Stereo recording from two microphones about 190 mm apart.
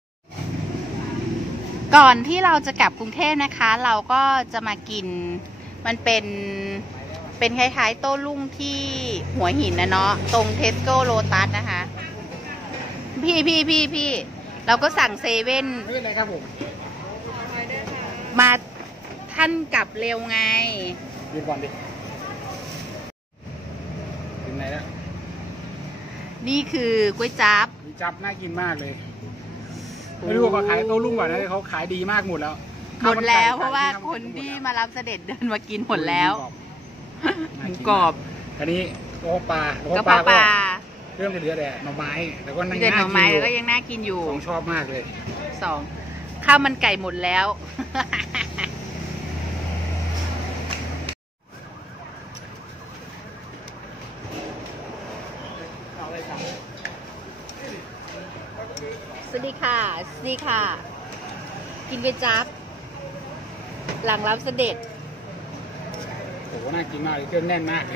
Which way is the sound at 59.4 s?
10° right (ahead or behind).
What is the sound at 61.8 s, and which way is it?
Speech, 10° right (ahead or behind).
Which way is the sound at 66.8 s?
70° left (ahead or behind).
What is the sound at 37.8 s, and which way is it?
Speech, 5° left (ahead or behind).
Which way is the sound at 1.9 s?
5° right (ahead or behind).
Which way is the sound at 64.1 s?
10° right (ahead or behind).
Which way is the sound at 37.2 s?
5° left (ahead or behind).